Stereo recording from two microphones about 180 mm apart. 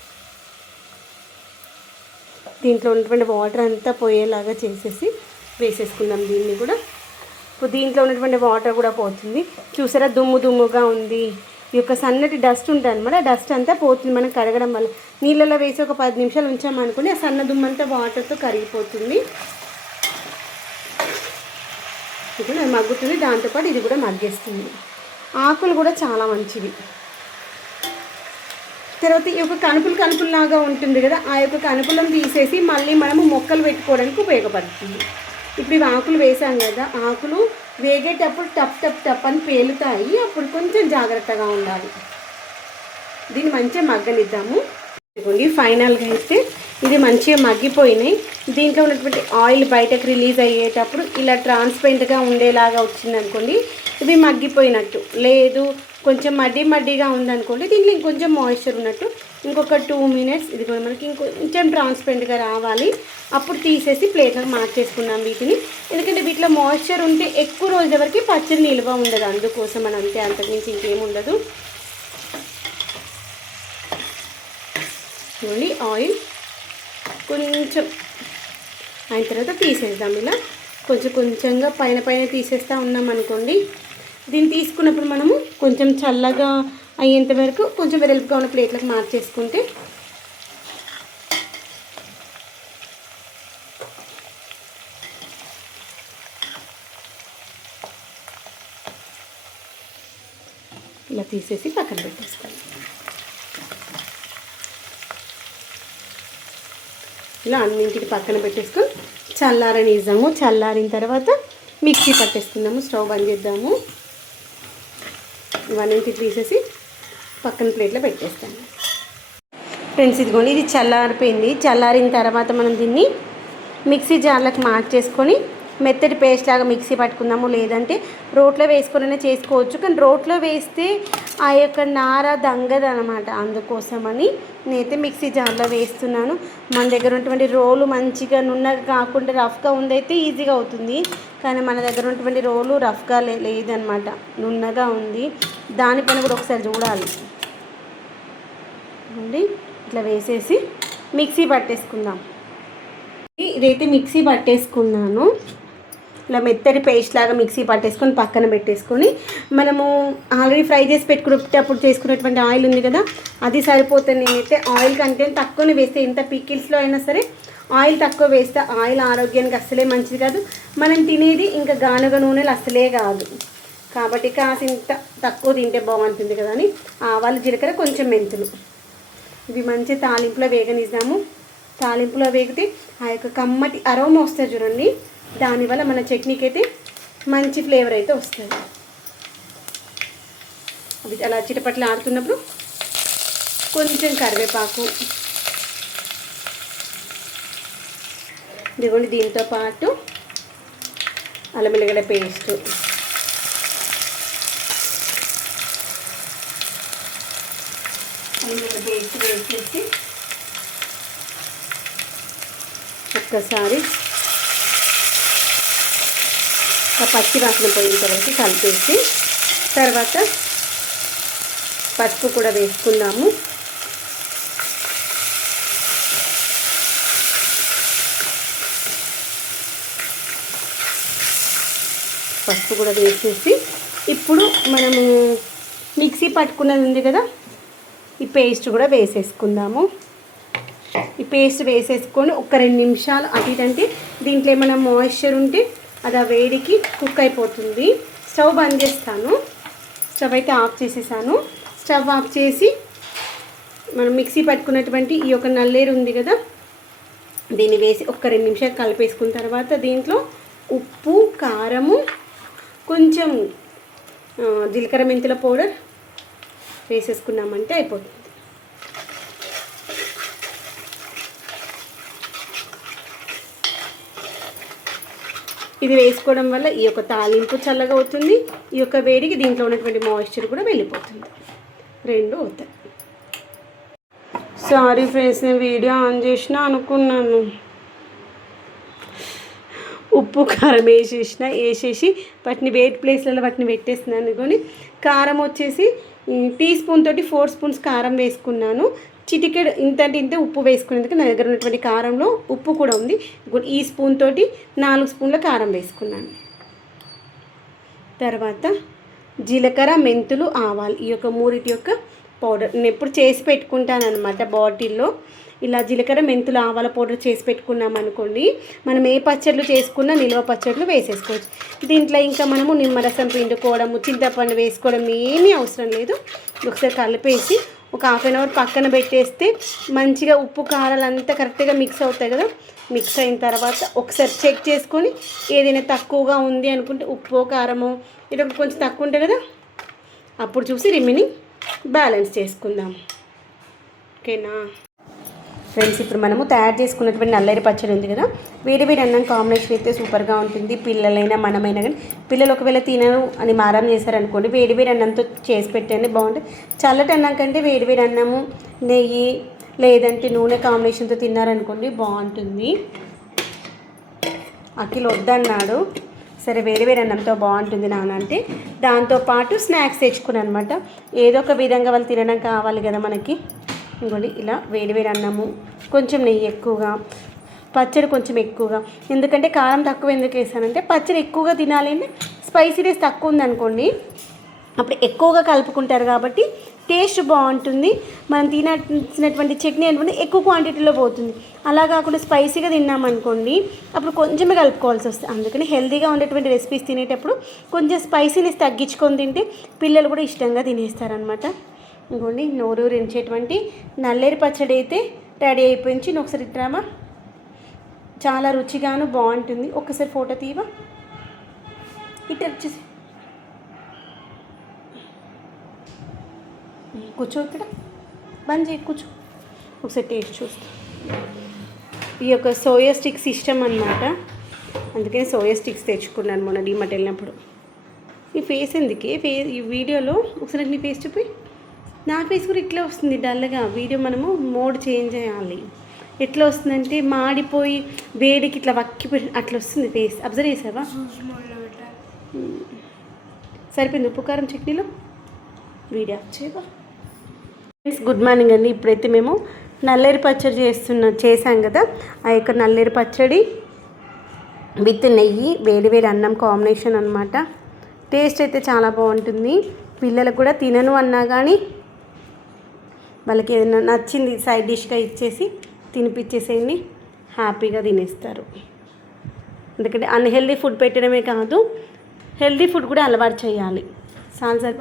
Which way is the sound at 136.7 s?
5° left (ahead or behind).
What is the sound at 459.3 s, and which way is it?
A woman's voice, 15° left (ahead or behind).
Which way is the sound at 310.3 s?
5° left (ahead or behind).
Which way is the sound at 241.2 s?
5° left (ahead or behind).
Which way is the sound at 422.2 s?
10° left (ahead or behind).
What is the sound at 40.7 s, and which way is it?
Speech, 10° left (ahead or behind).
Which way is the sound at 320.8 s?
45° left (ahead or behind).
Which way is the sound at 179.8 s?
15° left (ahead or behind).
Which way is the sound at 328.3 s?
Centre (ahead or behind).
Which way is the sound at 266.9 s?
15° left (ahead or behind).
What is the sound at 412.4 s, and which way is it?
A woman's voice, 10° left (ahead or behind).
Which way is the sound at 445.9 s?
10° left (ahead or behind).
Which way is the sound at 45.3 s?
10° left (ahead or behind).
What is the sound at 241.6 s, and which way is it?
Stir, 10° left (ahead or behind).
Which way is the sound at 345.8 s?
15° left (ahead or behind).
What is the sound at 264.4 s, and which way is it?
Speech, 10° left (ahead or behind).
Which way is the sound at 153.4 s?
20° left (ahead or behind).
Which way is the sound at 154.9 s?
10° left (ahead or behind).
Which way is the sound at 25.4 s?
10° left (ahead or behind).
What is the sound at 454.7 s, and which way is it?
A woman's voice, 10° left (ahead or behind).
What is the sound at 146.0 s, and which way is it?
Speech, 10° right (ahead or behind).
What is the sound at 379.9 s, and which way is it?
A woman's voice, 5° left (ahead or behind).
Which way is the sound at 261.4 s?
10° left (ahead or behind).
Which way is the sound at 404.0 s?
5° left (ahead or behind).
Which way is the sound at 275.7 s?
10° left (ahead or behind).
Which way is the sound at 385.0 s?
10° left (ahead or behind).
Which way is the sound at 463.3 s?
15° left (ahead or behind).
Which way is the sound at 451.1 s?
10° left (ahead or behind).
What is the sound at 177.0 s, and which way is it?
A woman's voice, 15° left (ahead or behind).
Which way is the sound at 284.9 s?
Centre (ahead or behind).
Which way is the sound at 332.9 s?
Centre (ahead or behind).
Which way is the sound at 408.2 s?
10° left (ahead or behind).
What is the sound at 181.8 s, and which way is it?
A woman's voice, 10° left (ahead or behind).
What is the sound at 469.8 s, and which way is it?
A woman's voice, 5° left (ahead or behind).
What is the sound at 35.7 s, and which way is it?
Speech, 10° left (ahead or behind).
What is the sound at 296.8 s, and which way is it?
Speech, centre (ahead or behind).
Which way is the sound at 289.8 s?
5° left (ahead or behind).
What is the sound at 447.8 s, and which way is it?
A woman's voice, 5° left (ahead or behind).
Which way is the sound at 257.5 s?
10° left (ahead or behind).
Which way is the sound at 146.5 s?
5° left (ahead or behind).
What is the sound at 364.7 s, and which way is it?
Speech, 15° left (ahead or behind).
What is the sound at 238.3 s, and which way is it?
Stir, 5° left (ahead or behind).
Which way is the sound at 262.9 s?
10° left (ahead or behind).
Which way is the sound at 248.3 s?
10° left (ahead or behind).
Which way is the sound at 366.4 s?
10° left (ahead or behind).